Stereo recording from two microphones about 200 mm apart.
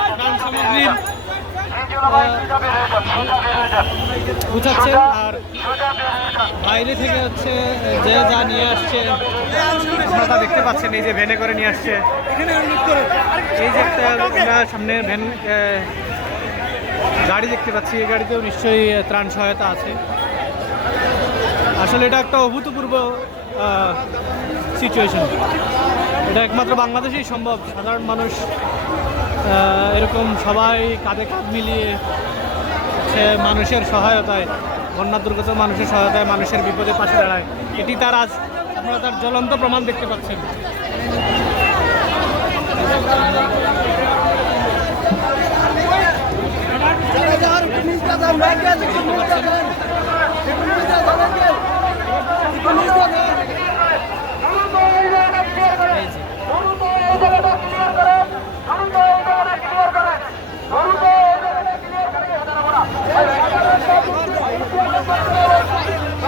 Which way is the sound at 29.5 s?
25° left (ahead or behind).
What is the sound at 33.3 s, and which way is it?
Speech, 40° left (ahead or behind).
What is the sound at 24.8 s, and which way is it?
Speech, 30° left (ahead or behind).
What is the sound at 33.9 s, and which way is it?
Speech, 25° left (ahead or behind).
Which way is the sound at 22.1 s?
35° left (ahead or behind).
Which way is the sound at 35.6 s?
35° left (ahead or behind).